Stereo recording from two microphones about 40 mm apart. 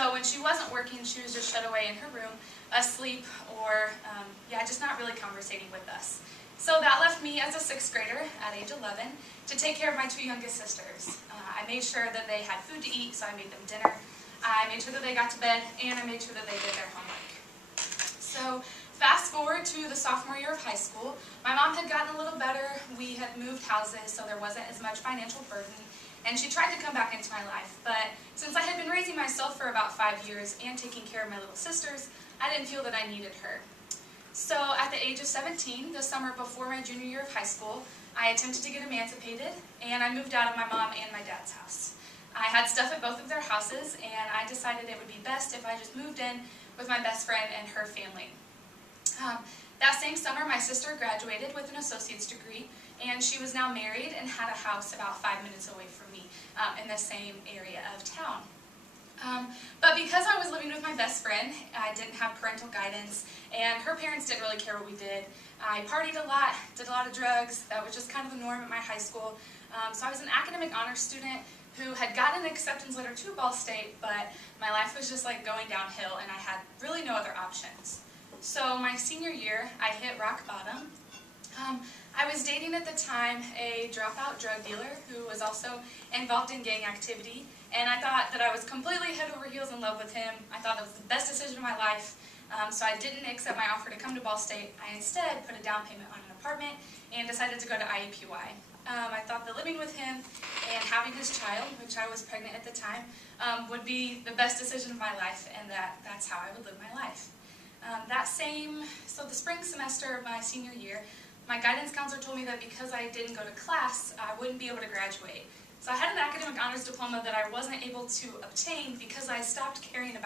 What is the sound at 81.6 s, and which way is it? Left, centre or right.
A woman's voice, centre.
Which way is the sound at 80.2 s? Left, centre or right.
Centre.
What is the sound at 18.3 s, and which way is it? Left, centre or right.
A woman's voice, centre.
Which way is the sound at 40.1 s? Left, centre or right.
Centre.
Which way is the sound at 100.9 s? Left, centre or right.
Centre.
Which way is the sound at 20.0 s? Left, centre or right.
Centre.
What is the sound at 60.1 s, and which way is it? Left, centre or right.
A woman's voice, centre.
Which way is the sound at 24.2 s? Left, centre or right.
Centre.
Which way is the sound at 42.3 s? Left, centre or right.
Centre.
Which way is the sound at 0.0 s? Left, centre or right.
Centre.